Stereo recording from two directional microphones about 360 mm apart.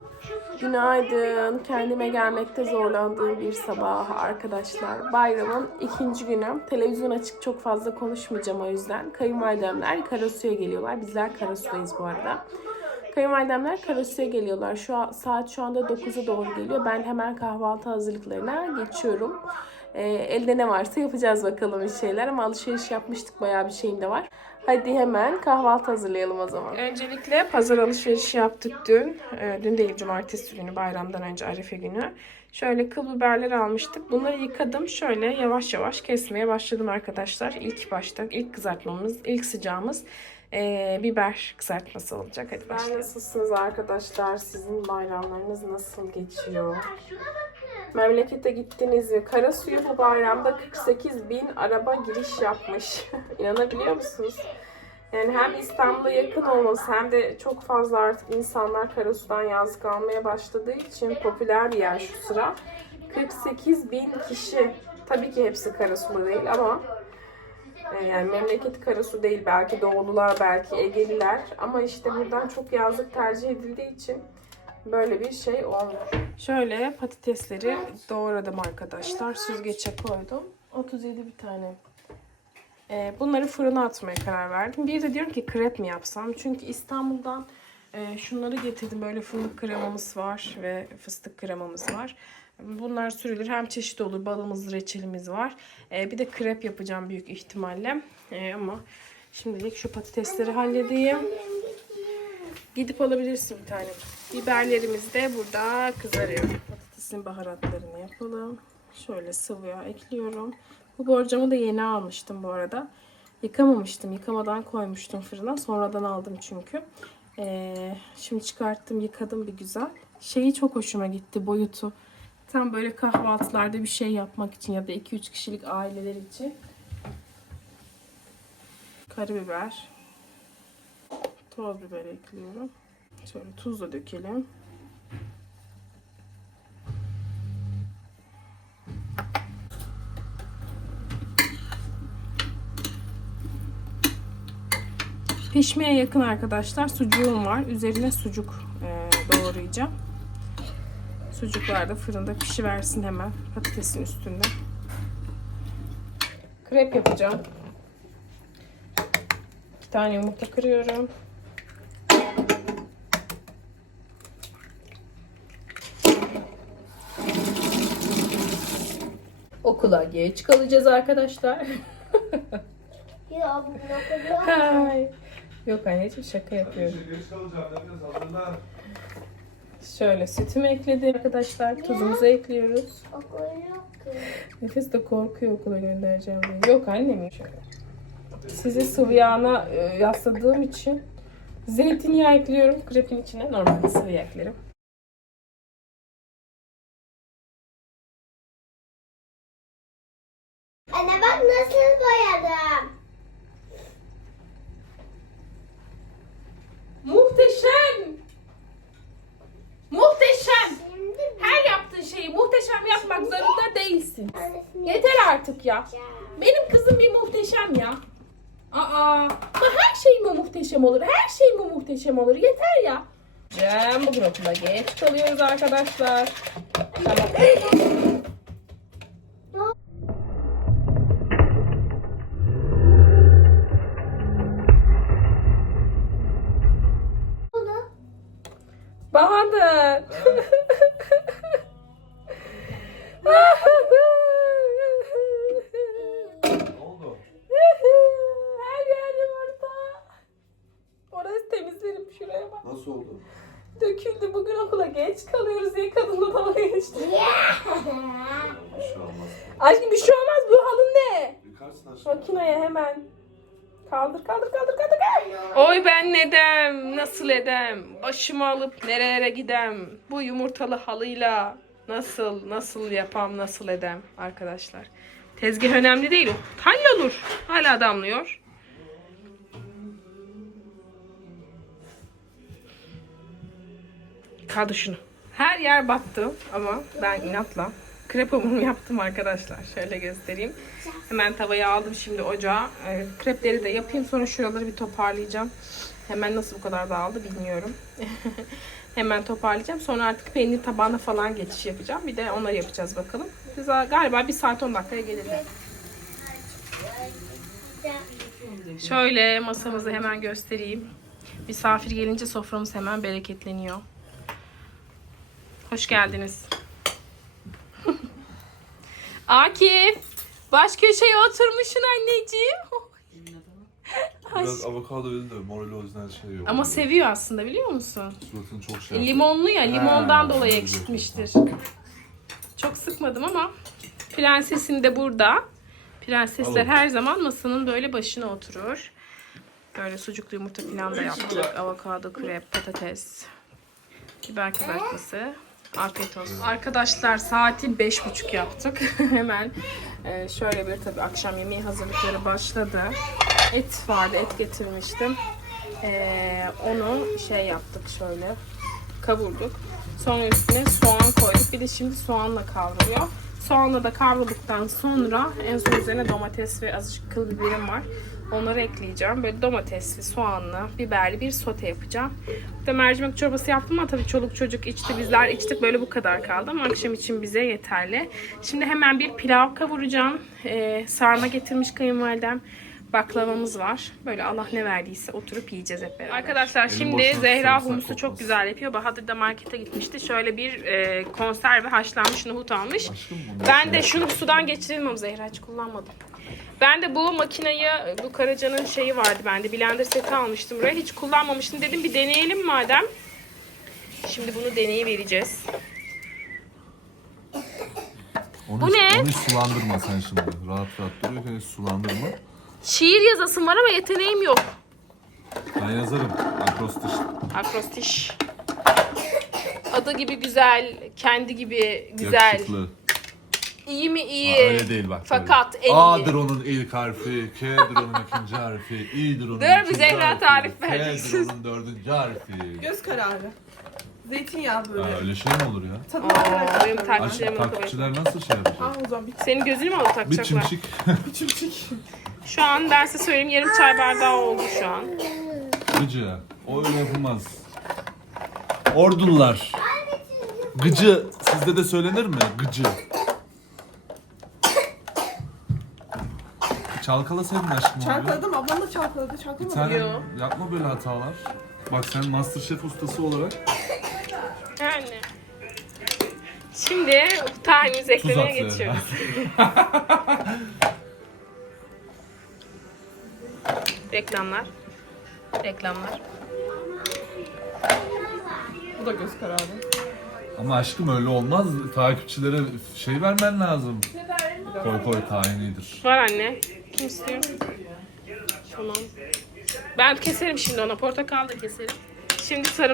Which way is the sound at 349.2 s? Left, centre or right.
Centre.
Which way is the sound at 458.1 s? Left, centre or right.
Centre.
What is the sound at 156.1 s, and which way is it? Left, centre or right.
Dishes, centre.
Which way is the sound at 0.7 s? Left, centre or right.
Centre.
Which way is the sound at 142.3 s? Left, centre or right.
Centre.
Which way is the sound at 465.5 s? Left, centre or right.
Centre.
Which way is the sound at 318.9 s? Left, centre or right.
Centre.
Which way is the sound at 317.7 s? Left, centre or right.
Centre.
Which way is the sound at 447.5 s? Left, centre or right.
Centre.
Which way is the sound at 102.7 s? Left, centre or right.
Centre.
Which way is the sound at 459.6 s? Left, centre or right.
Centre.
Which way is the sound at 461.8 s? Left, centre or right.
Centre.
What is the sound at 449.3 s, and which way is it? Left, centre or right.
Speech, centre.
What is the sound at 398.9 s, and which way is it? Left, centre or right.
Speech, centre.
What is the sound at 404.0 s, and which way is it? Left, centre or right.
Speech, centre.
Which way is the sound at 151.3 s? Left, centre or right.
Centre.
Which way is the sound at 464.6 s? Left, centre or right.
Centre.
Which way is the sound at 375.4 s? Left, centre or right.
Centre.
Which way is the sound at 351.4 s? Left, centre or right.
Centre.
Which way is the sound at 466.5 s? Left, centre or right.
Centre.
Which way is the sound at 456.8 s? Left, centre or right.
Right.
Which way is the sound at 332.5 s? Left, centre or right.
Centre.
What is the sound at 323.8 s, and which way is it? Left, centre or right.
A woman's voice, centre.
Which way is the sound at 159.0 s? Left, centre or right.
Centre.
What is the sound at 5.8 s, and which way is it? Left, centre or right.
A woman's voice, centre.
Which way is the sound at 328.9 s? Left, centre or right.
Centre.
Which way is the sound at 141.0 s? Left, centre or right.
Centre.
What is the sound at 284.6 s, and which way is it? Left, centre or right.
Speech, centre.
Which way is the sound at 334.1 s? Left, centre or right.
Centre.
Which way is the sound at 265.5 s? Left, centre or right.
Centre.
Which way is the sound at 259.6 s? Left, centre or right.
Centre.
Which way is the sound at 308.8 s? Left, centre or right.
Centre.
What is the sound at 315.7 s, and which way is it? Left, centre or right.
Speech, centre.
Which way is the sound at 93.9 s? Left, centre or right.
Centre.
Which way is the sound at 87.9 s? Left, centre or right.
Centre.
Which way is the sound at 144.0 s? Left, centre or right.
Centre.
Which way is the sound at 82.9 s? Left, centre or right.
Centre.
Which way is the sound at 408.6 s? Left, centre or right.
Centre.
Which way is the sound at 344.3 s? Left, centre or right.
Centre.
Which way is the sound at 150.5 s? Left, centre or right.
Centre.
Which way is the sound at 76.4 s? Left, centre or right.
Centre.